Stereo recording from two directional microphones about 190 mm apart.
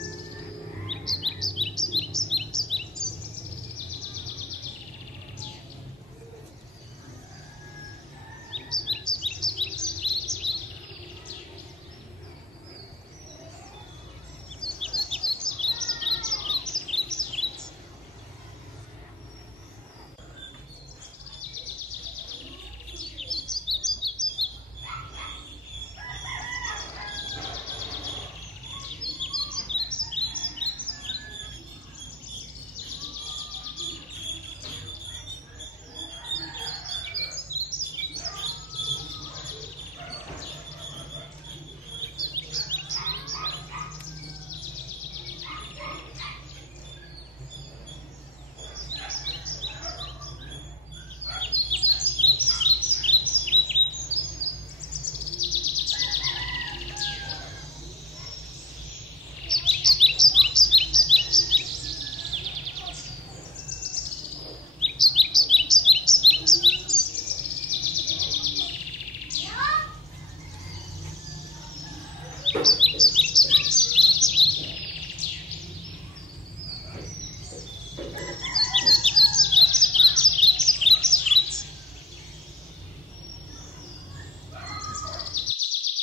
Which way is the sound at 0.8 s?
Centre (ahead or behind).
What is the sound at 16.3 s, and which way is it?
Bird, centre (ahead or behind).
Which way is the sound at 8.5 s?
5° left (ahead or behind).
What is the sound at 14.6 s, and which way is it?
Bird vocalization, 25° left (ahead or behind).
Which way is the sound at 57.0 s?
10° left (ahead or behind).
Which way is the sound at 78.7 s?
5° left (ahead or behind).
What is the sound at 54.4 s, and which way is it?
Bird vocalization, 10° left (ahead or behind).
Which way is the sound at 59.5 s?
Centre (ahead or behind).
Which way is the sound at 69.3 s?
10° left (ahead or behind).